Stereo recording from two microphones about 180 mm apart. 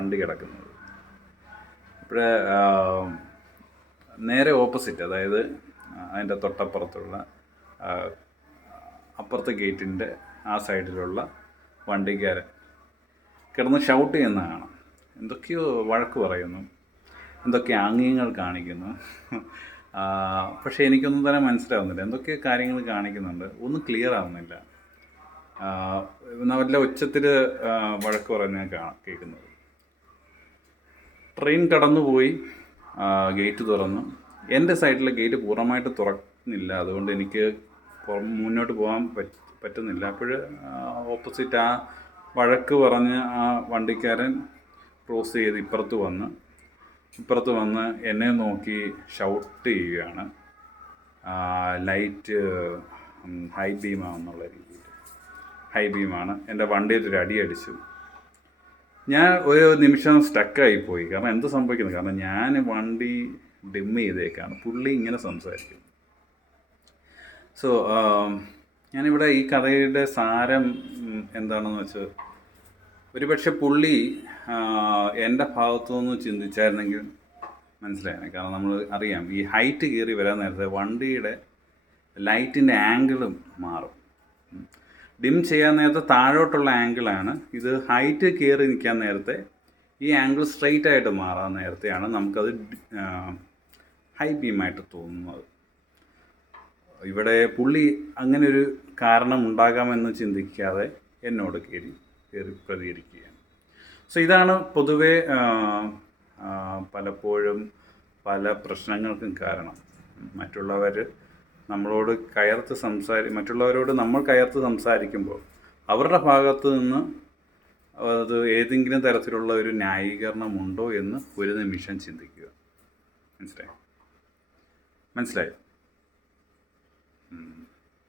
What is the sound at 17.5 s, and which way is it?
Speech, 15° right (ahead or behind).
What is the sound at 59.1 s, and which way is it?
Speech, 15° right (ahead or behind).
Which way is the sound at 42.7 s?
15° right (ahead or behind).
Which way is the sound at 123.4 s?
15° right (ahead or behind).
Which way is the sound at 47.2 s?
15° right (ahead or behind).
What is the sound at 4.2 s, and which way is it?
Speech, 15° right (ahead or behind).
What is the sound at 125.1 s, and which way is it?
Speech, 20° right (ahead or behind).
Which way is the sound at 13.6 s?
15° right (ahead or behind).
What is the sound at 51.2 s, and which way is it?
Speech, 15° right (ahead or behind).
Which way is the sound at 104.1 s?
15° right (ahead or behind).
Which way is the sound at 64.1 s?
15° right (ahead or behind).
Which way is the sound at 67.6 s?
15° right (ahead or behind).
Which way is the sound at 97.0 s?
20° right (ahead or behind).